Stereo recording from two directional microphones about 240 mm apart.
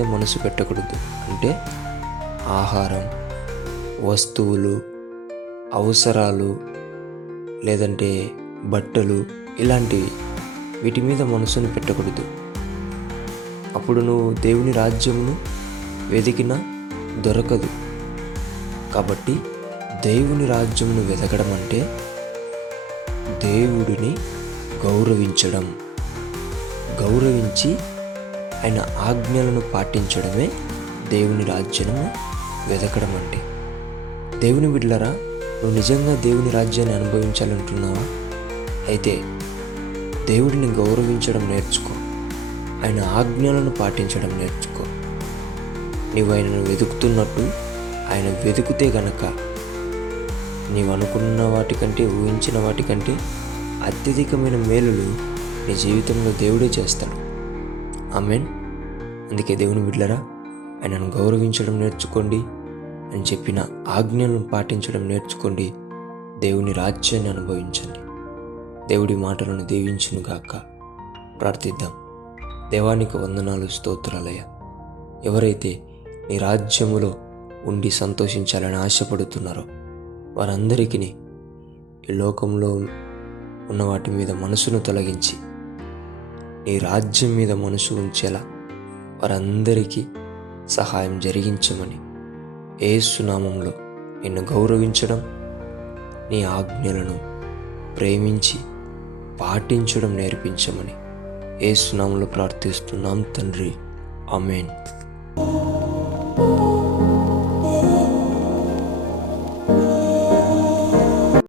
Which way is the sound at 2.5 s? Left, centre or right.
Right.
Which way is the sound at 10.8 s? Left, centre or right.
Right.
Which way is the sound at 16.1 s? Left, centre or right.
Right.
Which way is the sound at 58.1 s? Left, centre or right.
Right.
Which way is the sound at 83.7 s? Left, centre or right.
Right.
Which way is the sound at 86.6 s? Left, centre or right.
Right.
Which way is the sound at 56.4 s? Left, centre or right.
Right.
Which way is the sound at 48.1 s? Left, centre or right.
Right.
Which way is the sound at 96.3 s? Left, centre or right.
Right.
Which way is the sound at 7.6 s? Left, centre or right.
Right.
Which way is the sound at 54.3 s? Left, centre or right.
Right.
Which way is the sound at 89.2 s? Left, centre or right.
Right.